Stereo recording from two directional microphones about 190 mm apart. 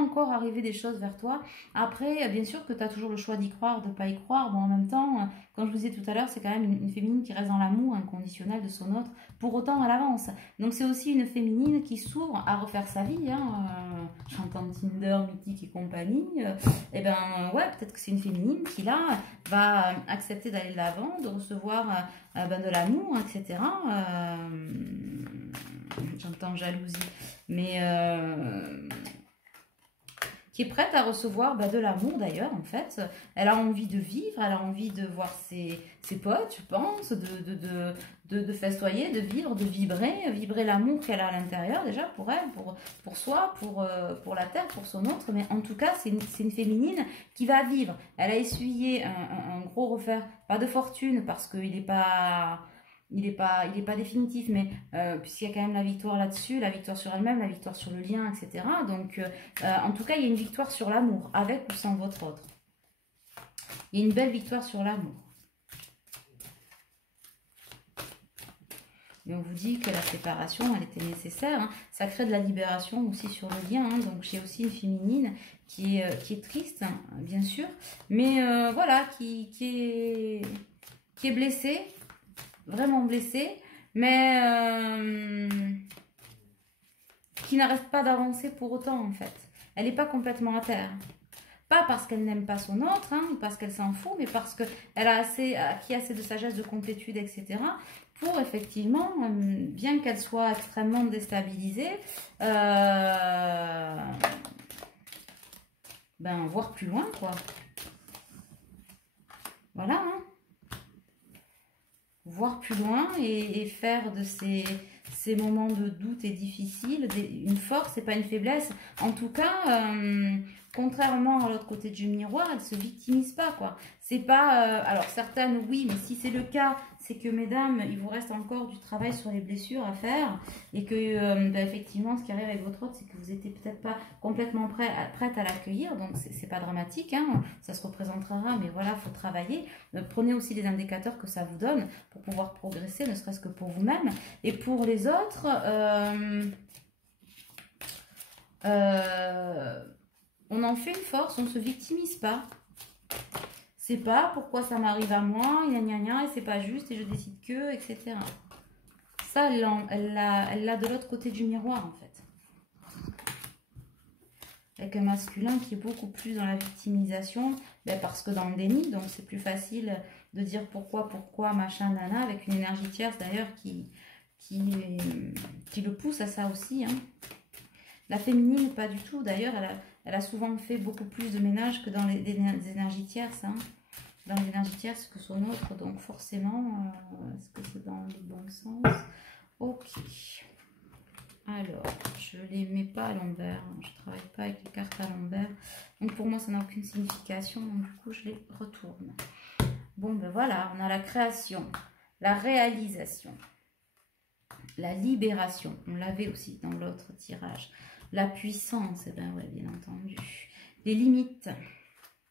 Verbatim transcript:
encore arriver des choses vers toi. Après, bien sûr que tu as toujours le choix d'y croire, de ne pas y croire. Bon, en même temps, comme je vous disais tout à l'heure, c'est quand même une, une féminine qui reste dans l'amour inconditionnel de son autre. Pour autant, elle avance. Donc, c'est aussi une féminine qui s'ouvre à refaire sa vie. Hein. Euh, J'entends Tinder, Mythique et compagnie. Euh, et ben, ouais, peut-être que c'est une féminine qui, là, va accepter d'aller de l'avant, de recevoir euh, ben, de l'amour, et cetera. Euh, J'entends jalousie. Mais... Euh, qui est prête à recevoir bah, de l'amour d'ailleurs en fait. Elle a envie de vivre, elle a envie de voir ses, ses potes, je pense, de, de, de, de, de festoyer, de vivre, de vibrer, vibrer l'amour qu'elle a à l'intérieur déjà pour elle, pour, pour soi, pour, euh, pour la terre, pour son autre. Mais en tout cas, c'est une, c'est une féminine qui va vivre. Elle a essuyé un, un, un gros revers, pas de fortune parce qu'il n'est pas... Il n'est pas, il est pas définitif, mais euh, puisqu'il y a quand même la victoire là-dessus, la victoire sur elle-même, la victoire sur le lien, et cetera. Donc, euh, en tout cas, il y a une victoire sur l'amour, avec ou sans votre autre. Il y a une belle victoire sur l'amour. Et on vous dit que la séparation, elle était nécessaire. Hein. Ça crée de la libération aussi sur le lien. Hein. Donc, j'ai aussi une féminine qui est, qui est triste, hein, bien sûr, mais euh, voilà, qui, qui, est, qui est blessée. Vraiment blessée, mais euh, qui n'arrête pas d'avancer pour autant en fait. Elle n'est pas complètement à terre. Pas parce qu'elle n'aime pas son autre, hein, ou parce qu'elle s'en fout, mais parce qu'elle a assez, acquis assez de sagesse, de complétude, et cetera. Pour effectivement, euh, bien qu'elle soit extrêmement déstabilisée, euh, ben, voir plus loin, quoi. Voilà, hein. Voir plus loin et, et faire de ces, ces moments de doute et difficiles des, une force et pas une faiblesse. En tout cas, euh, contrairement à l'autre côté du miroir, elle ne se victimise pas, quoi. C'est pas... Euh, alors, certaines, oui, mais si c'est le cas, c'est que, mesdames, il vous reste encore du travail sur les blessures à faire et que, euh, ben, effectivement, ce qui arrive avec votre autre, c'est que vous n'étiez peut-être pas complètement prêt à, prête à l'accueillir, donc c'est pas dramatique, hein, ça se représentera, mais voilà, il faut travailler. Euh, prenez aussi les indicateurs que ça vous donne pour pouvoir progresser, ne serait-ce que pour vous-même. Et pour les autres, euh, euh, on en fait une force, on ne se victimise pas. C'est pas pourquoi ça m'arrive à moi, gna gna gna, et c'est pas juste, et je décide que, et cetera. Ça, elle l'a elle l'a de l'autre côté du miroir, en fait. Avec un masculin qui est beaucoup plus dans la victimisation, ben parce que dans le déni, donc c'est plus facile de dire pourquoi, pourquoi, machin, nana, avec une énergie tierce d'ailleurs qui, qui, qui le pousse à ça aussi. Hein. La féminine, pas du tout. D'ailleurs, elle a, elle a souvent fait beaucoup plus de ménage que dans les, des, des énergies tierces. Hein. Dans les énergies tierces que son autre. Donc forcément, euh, est-ce que c'est dans le bon sens? Ok. Alors, je ne les mets pas à l'envers. Je ne travaille pas avec les cartes à l'envers. Donc pour moi, ça n'a aucune signification. Donc du coup, je les retourne. Bon, ben voilà, on a la création, la réalisation, la libération. On l'avait aussi dans l'autre tirage. La puissance, eh ben ouais, bien entendu. Les limites.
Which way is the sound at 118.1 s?
45° right (ahead or behind).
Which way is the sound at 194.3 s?
45° right (ahead or behind).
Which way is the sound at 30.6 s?
45° right (ahead or behind).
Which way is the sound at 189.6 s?
45° right (ahead or behind).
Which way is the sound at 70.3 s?
45° right (ahead or behind).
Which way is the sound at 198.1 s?
35° right (ahead or behind).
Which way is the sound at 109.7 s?
45° right (ahead or behind).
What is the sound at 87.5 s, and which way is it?
Speech, 45° right (ahead or behind).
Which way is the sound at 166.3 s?
45° right (ahead or behind).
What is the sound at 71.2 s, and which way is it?
Speech, 45° right (ahead or behind).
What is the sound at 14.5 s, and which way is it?
Speech, 45° right (ahead or behind).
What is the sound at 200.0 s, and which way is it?
Speech, 45° right (ahead or behind).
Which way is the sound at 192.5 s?
50° right (ahead or behind).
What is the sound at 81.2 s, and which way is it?
Speech, 45° right (ahead or behind).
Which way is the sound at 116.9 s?
45° right (ahead or behind).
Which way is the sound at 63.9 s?
45° right (ahead or behind).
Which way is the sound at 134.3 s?
45° right (ahead or behind).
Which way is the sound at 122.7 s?
25° right (ahead or behind).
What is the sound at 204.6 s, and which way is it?
Speech, 45° right (ahead or behind).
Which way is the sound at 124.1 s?
45° right (ahead or behind).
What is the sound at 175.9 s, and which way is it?
Speech, 45° right (ahead or behind).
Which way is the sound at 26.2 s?
40° right (ahead or behind).